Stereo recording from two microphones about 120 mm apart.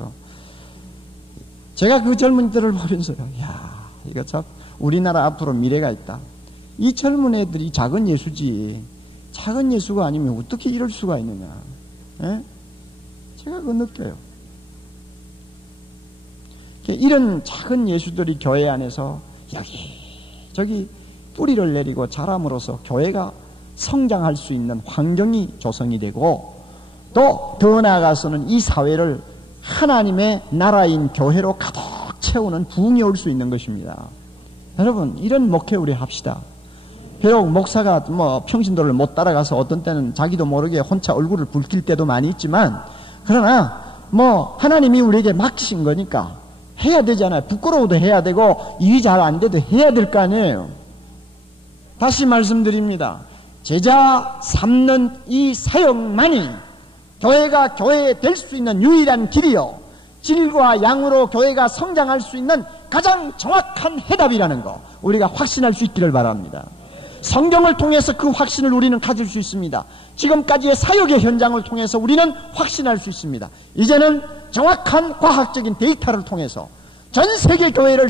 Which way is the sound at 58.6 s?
45° left (ahead or behind).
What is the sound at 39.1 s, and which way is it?
A man's voice, 45° left (ahead or behind).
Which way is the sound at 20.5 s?
50° left (ahead or behind).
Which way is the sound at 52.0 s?
50° left (ahead or behind).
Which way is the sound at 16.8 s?
50° left (ahead or behind).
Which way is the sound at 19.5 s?
50° left (ahead or behind).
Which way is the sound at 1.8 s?
50° left (ahead or behind).